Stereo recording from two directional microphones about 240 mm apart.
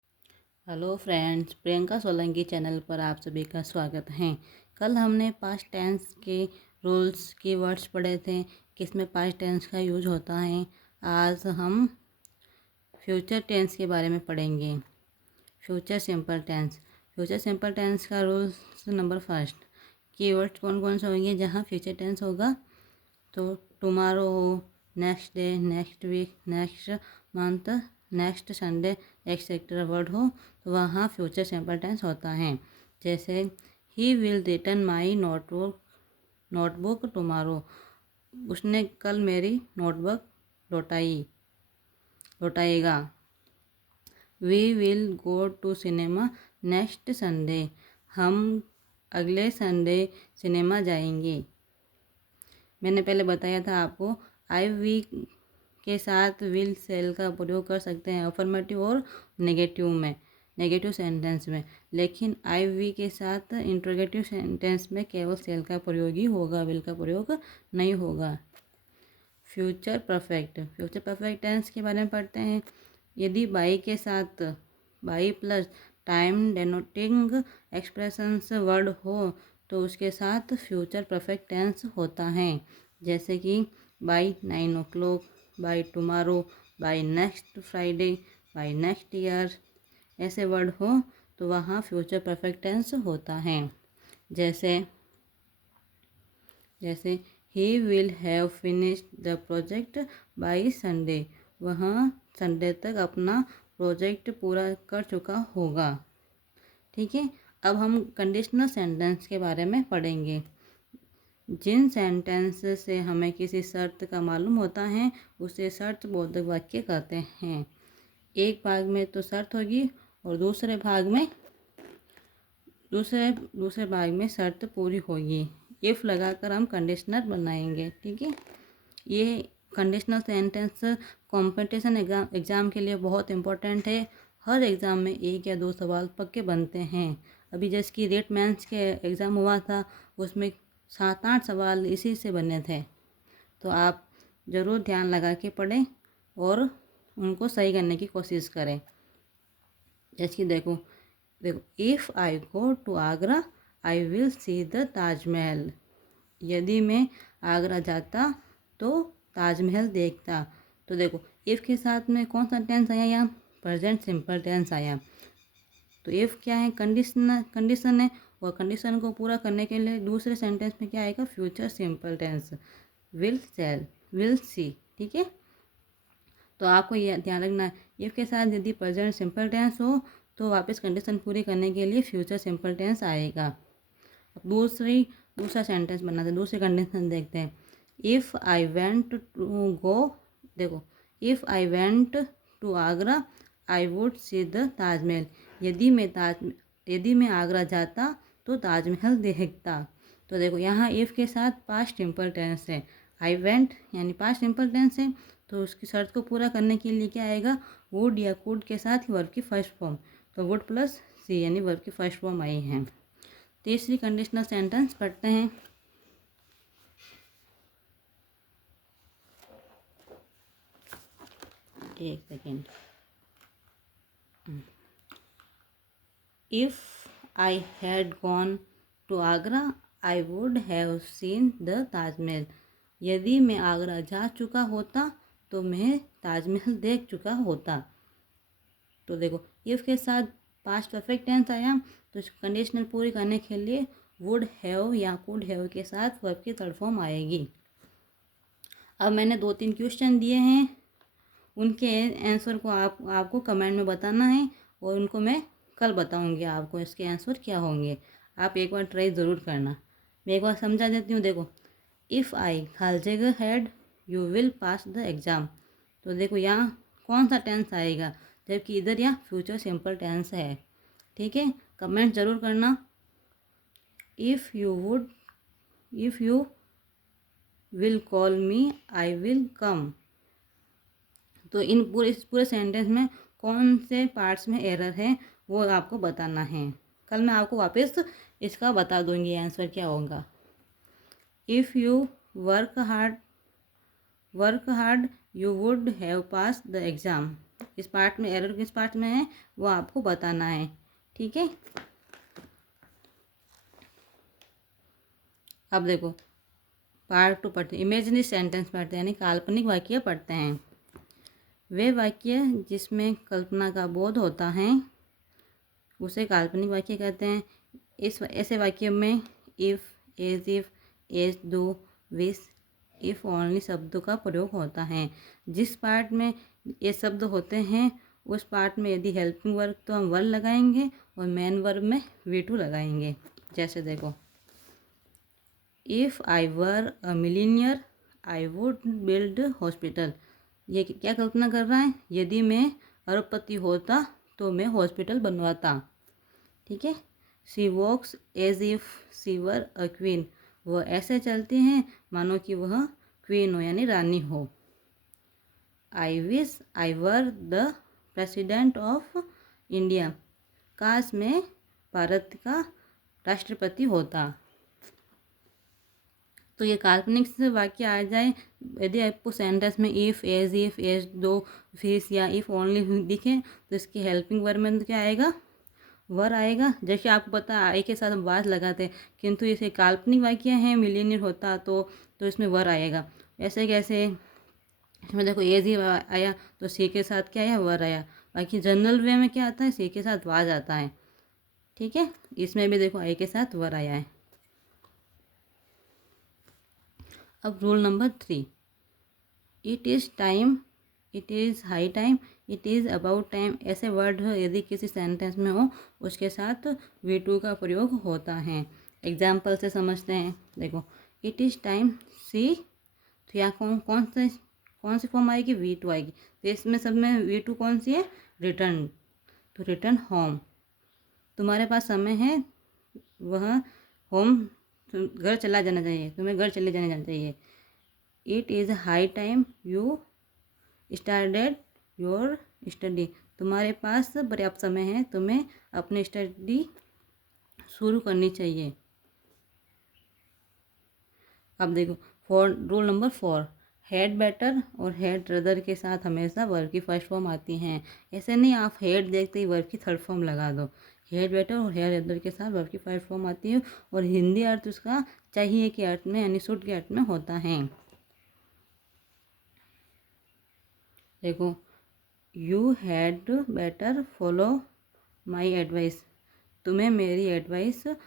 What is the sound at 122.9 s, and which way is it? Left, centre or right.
Speech, right.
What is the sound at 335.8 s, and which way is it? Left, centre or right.
Speech, right.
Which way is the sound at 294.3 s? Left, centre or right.
Right.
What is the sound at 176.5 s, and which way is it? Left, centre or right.
Speech, right.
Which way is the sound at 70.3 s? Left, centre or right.
Right.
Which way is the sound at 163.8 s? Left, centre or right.
Right.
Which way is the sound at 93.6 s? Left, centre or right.
Right.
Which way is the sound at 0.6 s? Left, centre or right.
Right.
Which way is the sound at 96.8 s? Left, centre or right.
Right.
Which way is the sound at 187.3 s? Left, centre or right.
Right.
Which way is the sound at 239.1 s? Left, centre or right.
Right.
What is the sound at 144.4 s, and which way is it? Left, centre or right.
Speech, right.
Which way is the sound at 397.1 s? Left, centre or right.
Right.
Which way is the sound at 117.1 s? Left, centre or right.
Right.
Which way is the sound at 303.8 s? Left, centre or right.
Right.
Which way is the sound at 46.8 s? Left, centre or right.
Right.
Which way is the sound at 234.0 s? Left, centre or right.
Right.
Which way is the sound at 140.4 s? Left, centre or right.
Right.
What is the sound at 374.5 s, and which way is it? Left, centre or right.
Speech, right.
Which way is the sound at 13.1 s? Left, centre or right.
Right.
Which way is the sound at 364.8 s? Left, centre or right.
Right.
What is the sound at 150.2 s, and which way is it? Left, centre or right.
Speech, right.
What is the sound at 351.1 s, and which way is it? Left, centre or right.
A woman's voice, right.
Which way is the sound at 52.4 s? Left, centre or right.
Right.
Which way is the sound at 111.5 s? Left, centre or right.
Right.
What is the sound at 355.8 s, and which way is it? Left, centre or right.
A woman's voice, right.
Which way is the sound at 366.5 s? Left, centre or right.
Right.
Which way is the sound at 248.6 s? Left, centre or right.
Right.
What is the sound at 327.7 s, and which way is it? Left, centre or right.
Speech, right.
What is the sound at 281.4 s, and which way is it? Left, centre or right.
Speech, right.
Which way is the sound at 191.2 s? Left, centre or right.
Right.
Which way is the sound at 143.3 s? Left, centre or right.
Right.